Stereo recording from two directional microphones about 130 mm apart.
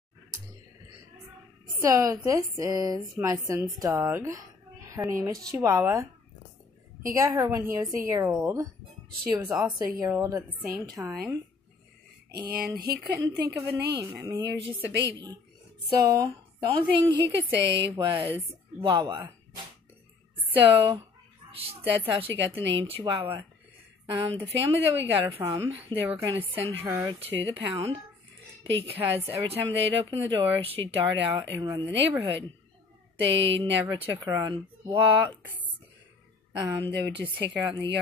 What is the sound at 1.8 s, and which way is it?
A woman's voice, 25° right (ahead or behind).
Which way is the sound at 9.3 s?
25° right (ahead or behind).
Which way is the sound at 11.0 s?
15° right (ahead or behind).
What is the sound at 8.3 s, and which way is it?
Speech, 10° right (ahead or behind).